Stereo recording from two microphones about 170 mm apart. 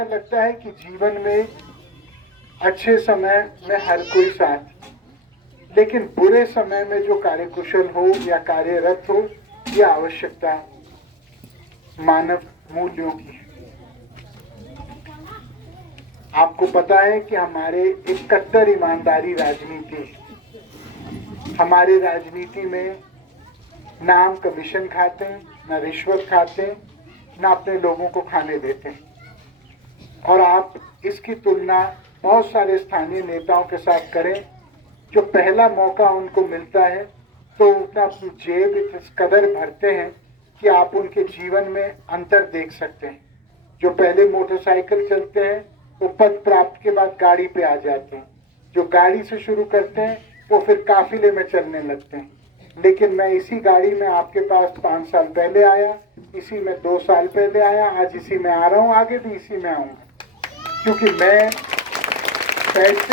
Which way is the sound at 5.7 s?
60° left (ahead or behind).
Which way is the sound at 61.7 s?
30° left (ahead or behind).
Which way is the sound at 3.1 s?
55° left (ahead or behind).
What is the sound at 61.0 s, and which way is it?
Speech, 55° left (ahead or behind).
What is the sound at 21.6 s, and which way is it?
Speech, 55° left (ahead or behind).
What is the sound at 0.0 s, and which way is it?
Speech, 55° left (ahead or behind).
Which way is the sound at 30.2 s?
60° left (ahead or behind).